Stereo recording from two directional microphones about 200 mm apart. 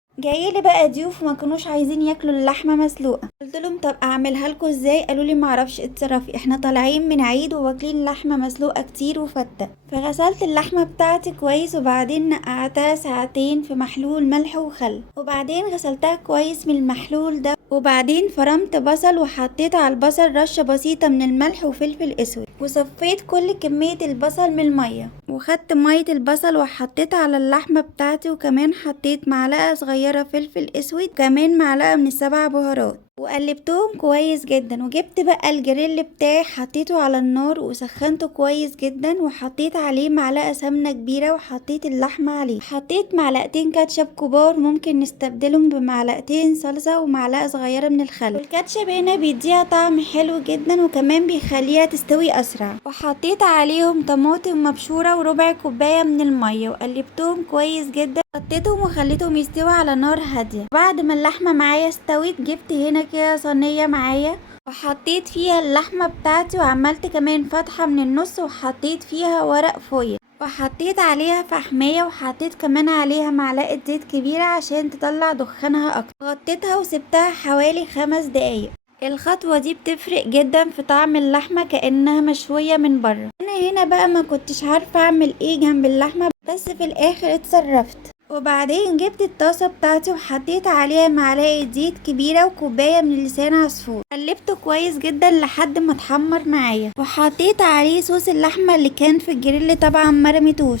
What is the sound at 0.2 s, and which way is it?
A woman's voice, 35° left (ahead or behind).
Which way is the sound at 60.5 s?
25° left (ahead or behind).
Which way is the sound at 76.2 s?
40° left (ahead or behind).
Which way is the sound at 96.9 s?
55° left (ahead or behind).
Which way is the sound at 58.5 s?
50° left (ahead or behind).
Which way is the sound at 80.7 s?
35° left (ahead or behind).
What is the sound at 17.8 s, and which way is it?
A woman's voice, 45° left (ahead or behind).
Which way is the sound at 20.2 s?
40° left (ahead or behind).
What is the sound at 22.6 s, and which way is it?
Speech, 40° left (ahead or behind).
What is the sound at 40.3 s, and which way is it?
A woman's voice, 35° left (ahead or behind).